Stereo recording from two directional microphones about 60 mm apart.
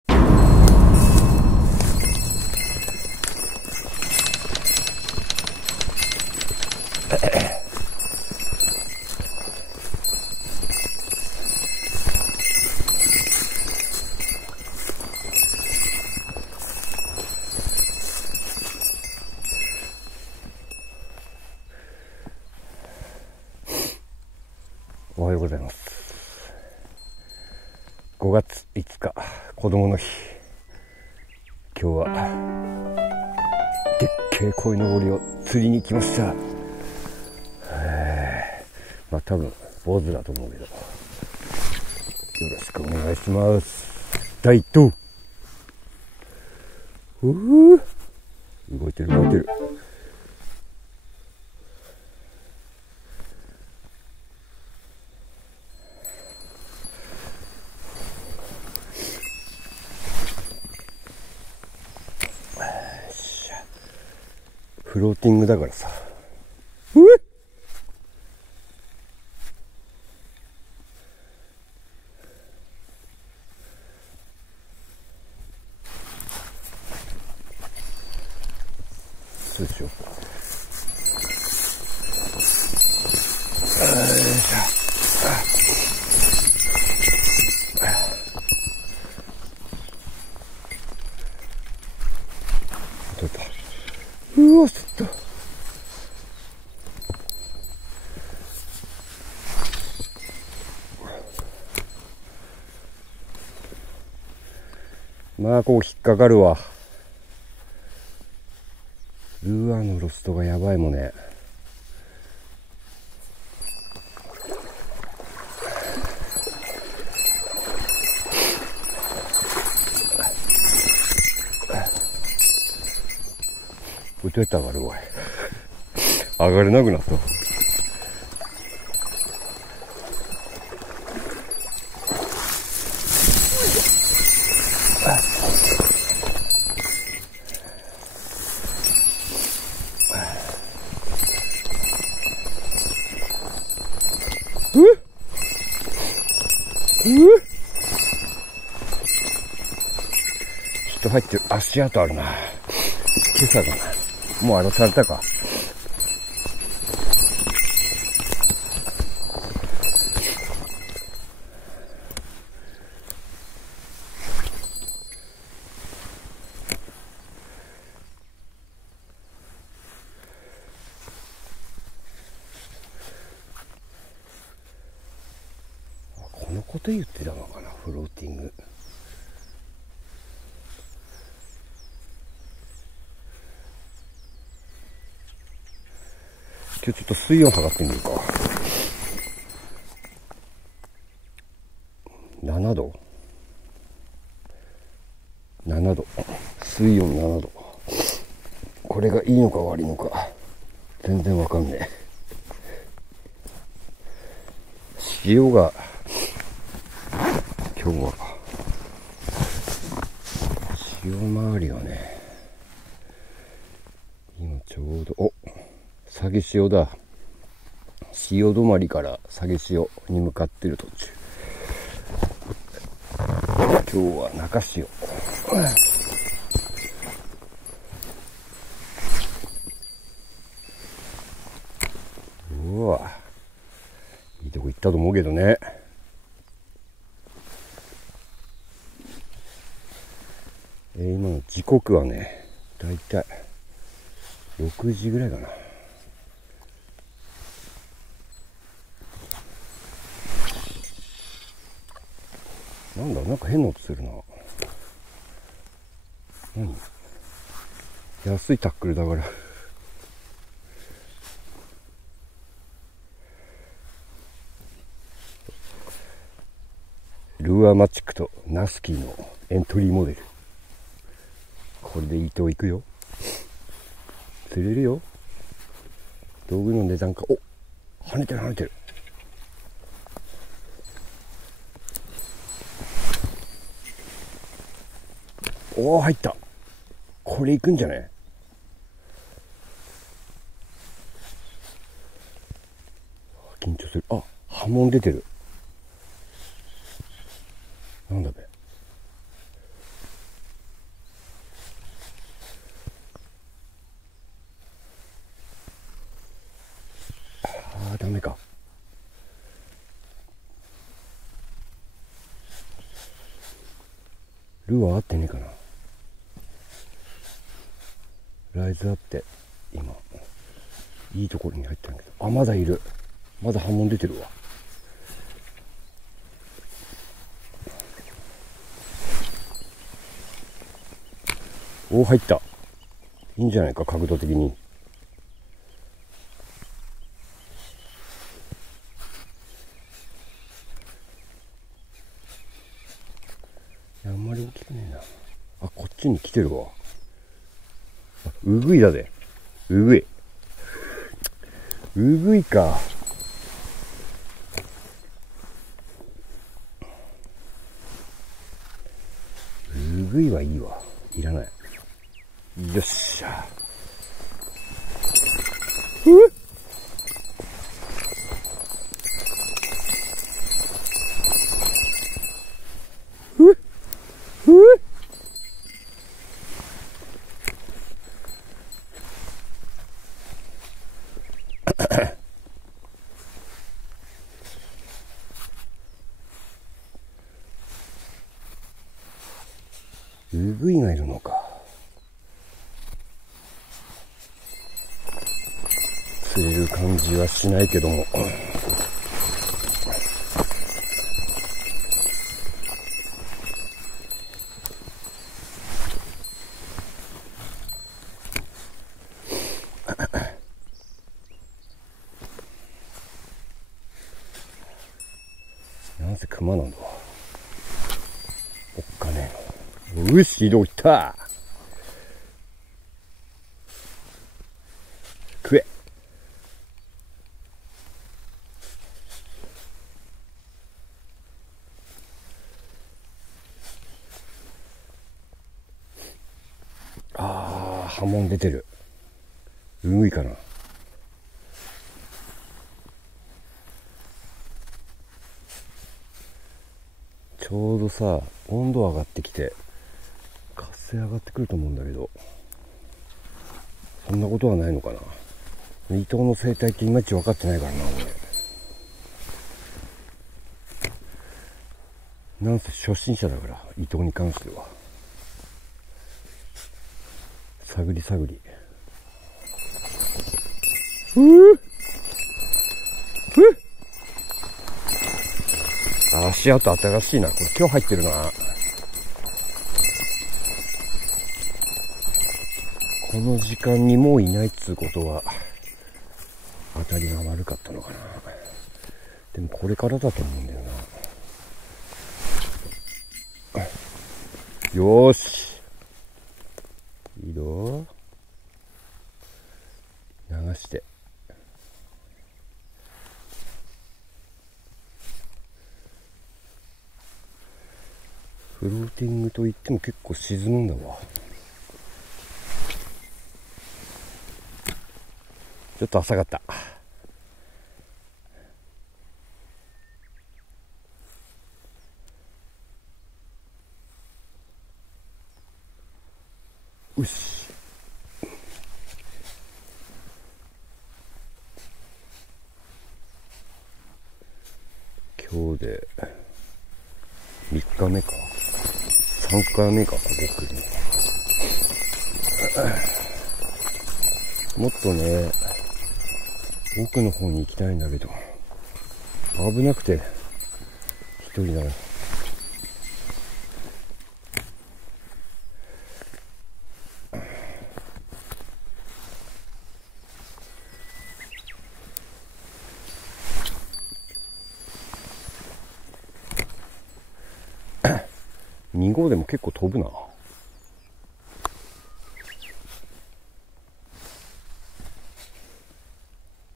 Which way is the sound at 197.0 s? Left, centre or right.
Right.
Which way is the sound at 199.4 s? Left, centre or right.
Right.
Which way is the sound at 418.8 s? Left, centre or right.
Right.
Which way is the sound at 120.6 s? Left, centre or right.
Left.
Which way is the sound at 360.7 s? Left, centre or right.
Right.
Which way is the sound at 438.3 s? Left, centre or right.
Right.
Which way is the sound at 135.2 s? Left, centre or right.
Left.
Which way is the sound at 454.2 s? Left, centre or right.
Right.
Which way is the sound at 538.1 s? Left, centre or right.
Left.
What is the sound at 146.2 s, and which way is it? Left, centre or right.
Jingle bell, left.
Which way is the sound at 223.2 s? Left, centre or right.
Centre.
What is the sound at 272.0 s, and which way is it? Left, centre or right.
Speech, right.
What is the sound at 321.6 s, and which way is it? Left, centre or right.
Speech, right.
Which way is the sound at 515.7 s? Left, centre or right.
Right.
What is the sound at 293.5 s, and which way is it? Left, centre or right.
Speech, right.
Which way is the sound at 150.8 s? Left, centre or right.
Right.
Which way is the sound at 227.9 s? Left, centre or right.
Left.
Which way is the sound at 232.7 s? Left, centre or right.
Right.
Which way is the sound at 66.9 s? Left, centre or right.
Right.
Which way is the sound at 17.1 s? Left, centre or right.
Left.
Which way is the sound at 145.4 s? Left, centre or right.
Left.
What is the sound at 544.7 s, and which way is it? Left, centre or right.
Speech, left.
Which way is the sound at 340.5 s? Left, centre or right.
Left.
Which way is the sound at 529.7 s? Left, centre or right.
Centre.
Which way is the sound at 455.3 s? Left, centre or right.
Left.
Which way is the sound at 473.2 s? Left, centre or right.
Right.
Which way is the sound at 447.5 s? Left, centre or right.
Right.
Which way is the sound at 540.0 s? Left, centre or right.
Left.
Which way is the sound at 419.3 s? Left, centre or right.
Right.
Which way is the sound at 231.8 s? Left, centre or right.
Left.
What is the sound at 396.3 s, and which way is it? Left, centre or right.
Speech, left.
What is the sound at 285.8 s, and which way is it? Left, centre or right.
Speech, right.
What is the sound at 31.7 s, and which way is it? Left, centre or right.
Speech, right.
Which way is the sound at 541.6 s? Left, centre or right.
Left.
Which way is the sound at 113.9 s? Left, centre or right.
Left.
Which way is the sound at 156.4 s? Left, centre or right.
Left.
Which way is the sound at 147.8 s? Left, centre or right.
Left.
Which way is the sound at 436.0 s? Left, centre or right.
Right.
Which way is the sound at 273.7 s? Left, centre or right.
Left.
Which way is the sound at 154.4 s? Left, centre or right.
Right.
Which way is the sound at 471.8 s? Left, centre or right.
Left.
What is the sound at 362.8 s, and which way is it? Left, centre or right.
Speech, right.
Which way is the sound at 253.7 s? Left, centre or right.
Right.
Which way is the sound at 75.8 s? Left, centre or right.
Left.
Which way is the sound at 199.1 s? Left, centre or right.
Right.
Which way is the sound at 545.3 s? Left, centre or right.
Left.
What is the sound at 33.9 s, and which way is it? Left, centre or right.
Speech, right.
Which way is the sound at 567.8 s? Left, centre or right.
Right.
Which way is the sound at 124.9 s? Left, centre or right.
Right.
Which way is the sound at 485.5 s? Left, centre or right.
Left.